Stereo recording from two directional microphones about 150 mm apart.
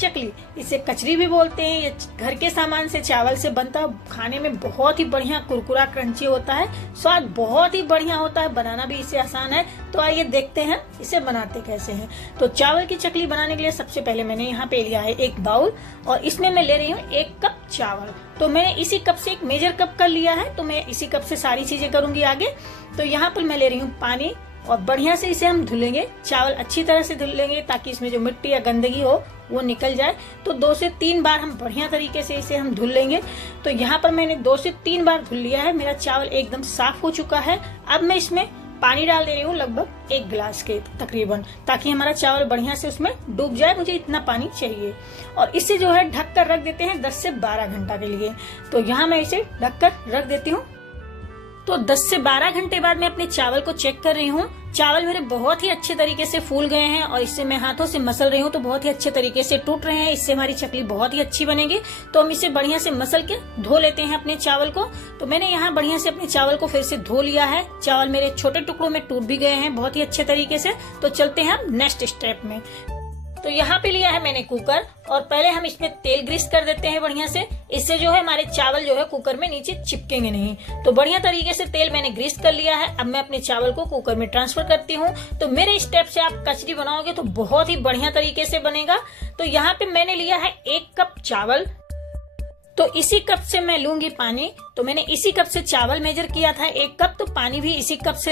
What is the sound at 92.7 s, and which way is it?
A woman's voice, 15° left (ahead or behind).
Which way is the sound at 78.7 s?
10° left (ahead or behind).